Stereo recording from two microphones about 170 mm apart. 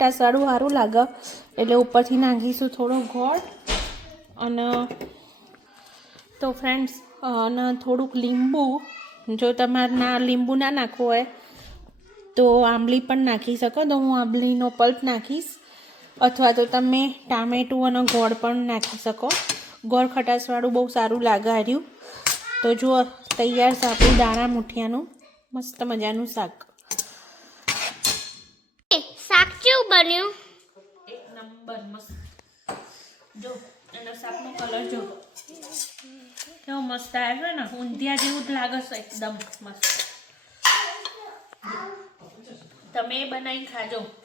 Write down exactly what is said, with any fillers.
ખટ્ટાસવાળું સારું લાગે એટલે ઉપરથી નાખીશું થોડો ગોળ અને તો ફ્રેન્ડ્સ અને થોડુંક લીંબુ, જો તમારે ના લીંબુ ના નાખવું હોય તો આંબલી પણ નાખી શકો, તો હું આંબલીનો પલ્પ નાખીશ, અથવા તો તમે ટામેટું અને ગોળ પણ નાખી શકો. ગોળ ખટાશવાળું બહુ સારું લાગે હાર્યું. તો જુઓ તૈયાર છે આપણું દાણા મુઠિયાનું મસ્ત મજાનું શાક. શાક કેવું બન્યું? એક નંબર મસ્ત. જો એનો શાકનો કલર જો કેવો મસ્ત આવ્યો ને, ઊંધિયા જેવું જ લાગે છે એકદમ મસ્ત. તમે બનાવી ખાજો.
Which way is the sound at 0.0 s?
15° right (ahead or behind).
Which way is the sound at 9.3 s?
5° right (ahead or behind).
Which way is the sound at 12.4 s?
45° right (ahead or behind).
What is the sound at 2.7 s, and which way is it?
A woman's voice, 35° right (ahead or behind).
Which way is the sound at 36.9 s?
10° left (ahead or behind).